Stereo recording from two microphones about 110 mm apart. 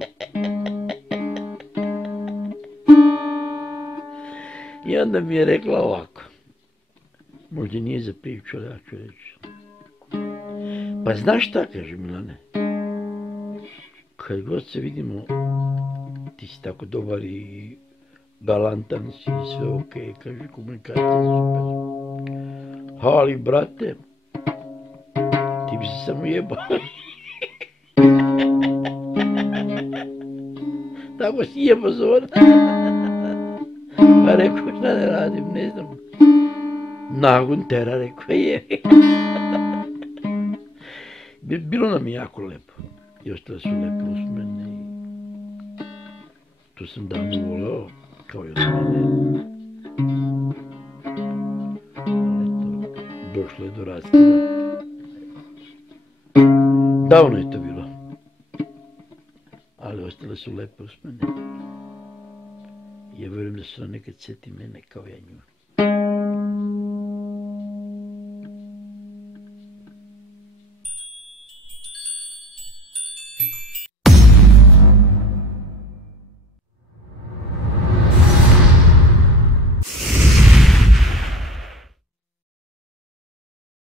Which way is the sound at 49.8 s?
10° right (ahead or behind).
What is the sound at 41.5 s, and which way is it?
Speech, 15° left (ahead or behind).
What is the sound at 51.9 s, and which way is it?
Music, 25° left (ahead or behind).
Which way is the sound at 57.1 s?
5° left (ahead or behind).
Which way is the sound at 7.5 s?
15° left (ahead or behind).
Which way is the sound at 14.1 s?
10° left (ahead or behind).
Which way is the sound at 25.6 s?
5° left (ahead or behind).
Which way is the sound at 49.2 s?
25° left (ahead or behind).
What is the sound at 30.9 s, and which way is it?
Speech, 5° left (ahead or behind).